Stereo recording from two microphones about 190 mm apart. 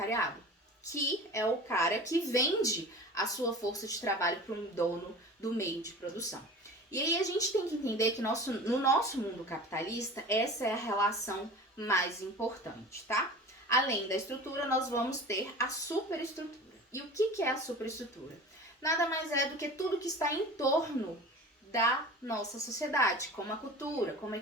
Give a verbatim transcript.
voluntariado, que é o cara que vende a sua força de trabalho para um dono do meio de produção. E aí a gente tem que entender que nosso, no nosso mundo capitalista, essa é a relação mais importante, tá? Além da estrutura, nós vamos ter a superestrutura. E o que, que é a superestrutura? Nada mais é do que tudo que está em torno da nossa sociedade, como a cultura, como a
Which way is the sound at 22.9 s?
15° left (ahead or behind).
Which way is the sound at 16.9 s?
15° left (ahead or behind).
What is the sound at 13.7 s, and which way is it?
A woman's voice, 15° left (ahead or behind).